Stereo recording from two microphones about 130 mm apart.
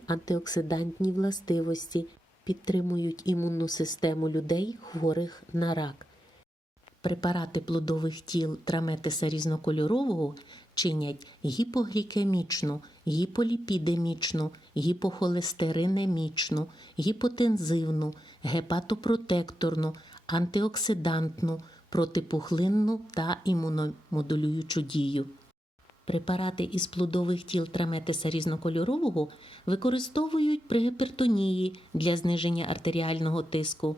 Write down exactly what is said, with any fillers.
Антиоксидантні властивості підтримують імунну систему людей, хворих на рак. Препарати плодових тіл траметиса різнокольорового чинять гіпоглікемічну, гіполіпідемічну, гіпохолестеринемічну, гіпотензивну, гепатопротекторну, антиоксидантну, протипухлинну та імуномодулюючу дію. Препарати із плодових тіл траметиса різнокольорового використовують при гіпертонії для зниження артеріального тиску,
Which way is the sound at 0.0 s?
30° left (ahead or behind).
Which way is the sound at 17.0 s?
30° left (ahead or behind).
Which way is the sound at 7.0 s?
35° left (ahead or behind).